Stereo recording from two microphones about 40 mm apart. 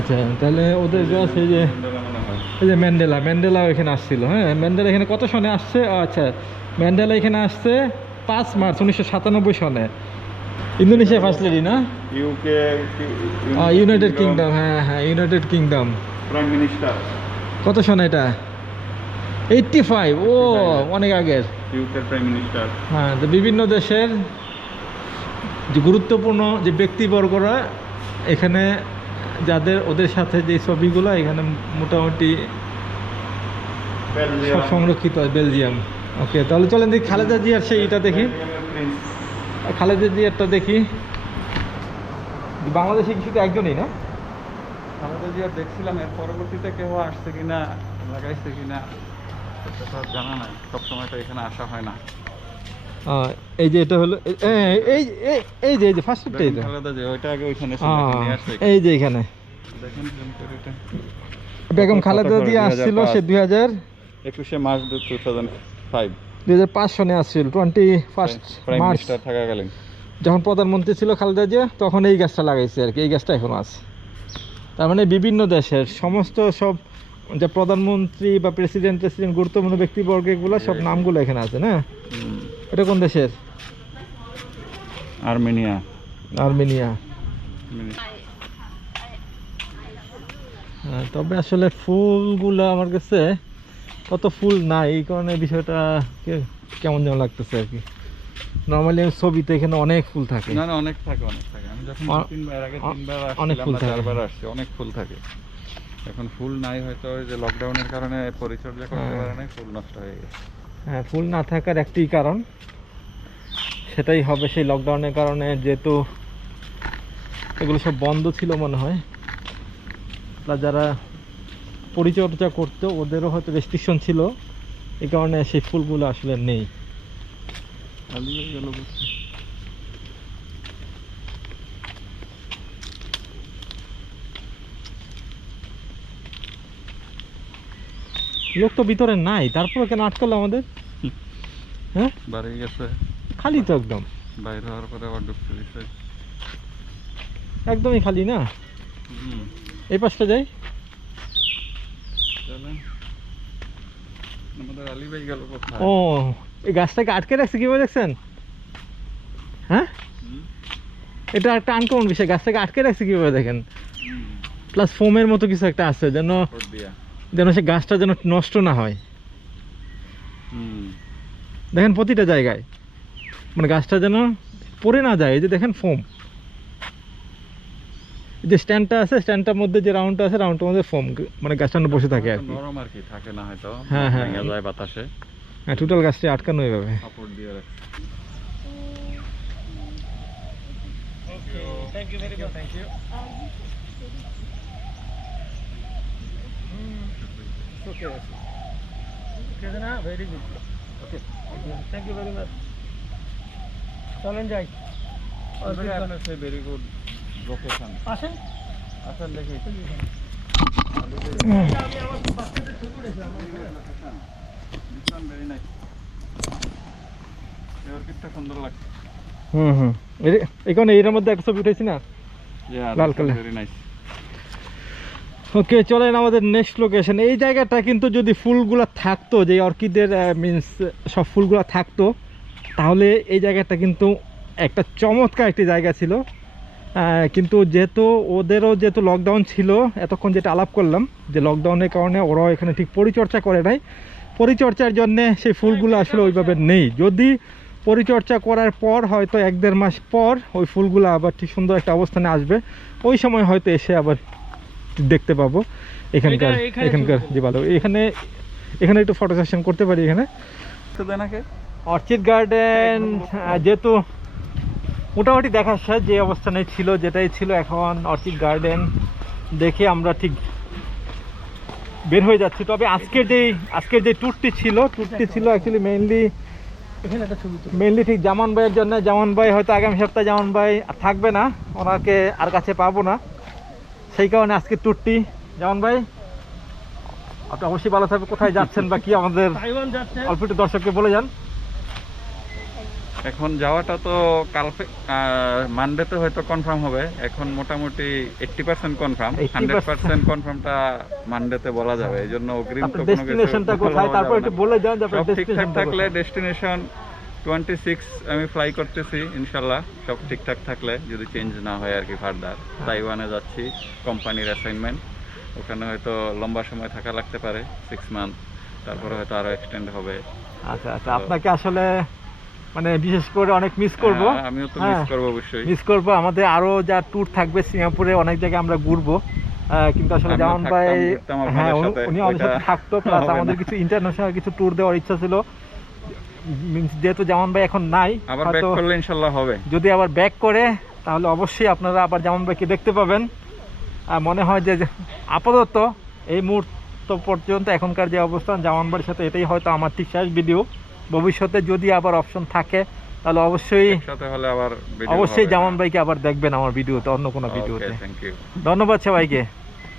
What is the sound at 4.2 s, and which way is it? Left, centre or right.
Speech, left.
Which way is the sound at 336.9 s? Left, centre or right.
Left.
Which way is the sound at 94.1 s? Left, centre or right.
Left.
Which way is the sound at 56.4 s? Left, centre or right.
Left.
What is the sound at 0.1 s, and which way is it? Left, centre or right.
Speech, left.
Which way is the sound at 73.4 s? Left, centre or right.
Left.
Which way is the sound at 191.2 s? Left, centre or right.
Left.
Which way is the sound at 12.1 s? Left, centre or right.
Left.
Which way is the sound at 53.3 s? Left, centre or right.
Left.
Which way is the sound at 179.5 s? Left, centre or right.
Left.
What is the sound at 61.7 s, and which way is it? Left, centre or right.
Speech, centre.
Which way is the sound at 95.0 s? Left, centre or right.
Left.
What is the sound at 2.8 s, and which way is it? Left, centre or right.
Speech, left.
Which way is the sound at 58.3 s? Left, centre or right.
Left.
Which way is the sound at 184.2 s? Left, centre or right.
Left.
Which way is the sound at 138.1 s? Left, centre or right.
Left.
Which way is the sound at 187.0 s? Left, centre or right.
Left.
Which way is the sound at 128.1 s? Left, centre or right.
Left.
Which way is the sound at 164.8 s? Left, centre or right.
Left.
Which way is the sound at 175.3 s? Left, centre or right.
Left.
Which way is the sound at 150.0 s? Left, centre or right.
Left.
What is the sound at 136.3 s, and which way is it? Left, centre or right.
Vehicle, left.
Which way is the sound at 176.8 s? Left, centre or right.
Left.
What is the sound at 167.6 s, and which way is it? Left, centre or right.
Speech, centre.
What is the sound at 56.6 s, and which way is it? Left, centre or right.
Speech, left.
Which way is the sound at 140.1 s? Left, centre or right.
Left.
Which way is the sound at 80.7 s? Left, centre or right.
Left.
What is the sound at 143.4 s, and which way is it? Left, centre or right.
Speech, left.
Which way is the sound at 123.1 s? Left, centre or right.
Left.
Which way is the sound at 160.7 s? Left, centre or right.
Left.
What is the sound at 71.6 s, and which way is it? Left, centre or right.
Speech, left.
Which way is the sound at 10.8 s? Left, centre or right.
Left.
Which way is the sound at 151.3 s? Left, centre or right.
Left.